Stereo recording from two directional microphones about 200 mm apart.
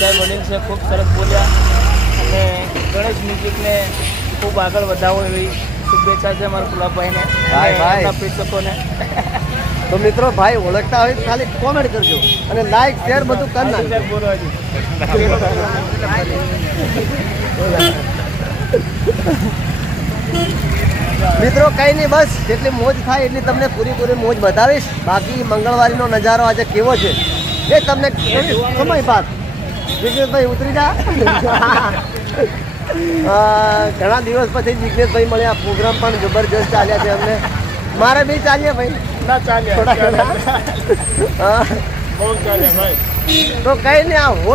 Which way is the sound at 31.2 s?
30° right (ahead or behind).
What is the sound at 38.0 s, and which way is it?
Speech, 5° left (ahead or behind).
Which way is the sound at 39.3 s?
20° right (ahead or behind).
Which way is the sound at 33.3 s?
10° left (ahead or behind).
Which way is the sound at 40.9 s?
10° left (ahead or behind).